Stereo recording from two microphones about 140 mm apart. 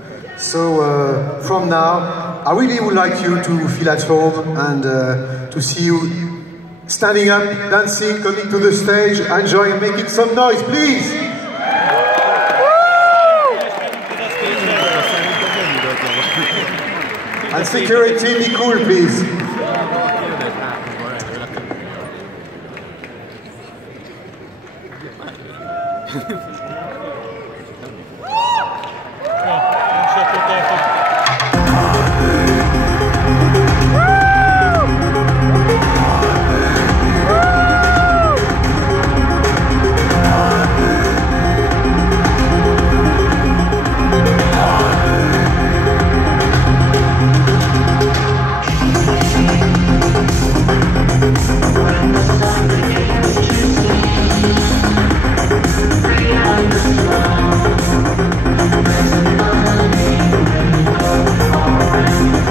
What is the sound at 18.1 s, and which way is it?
A man's voice, 15° right (ahead or behind).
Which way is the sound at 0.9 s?
15° right (ahead or behind).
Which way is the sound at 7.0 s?
15° right (ahead or behind).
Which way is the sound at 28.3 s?
20° right (ahead or behind).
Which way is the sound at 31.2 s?
15° right (ahead or behind).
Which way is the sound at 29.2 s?
Centre (ahead or behind).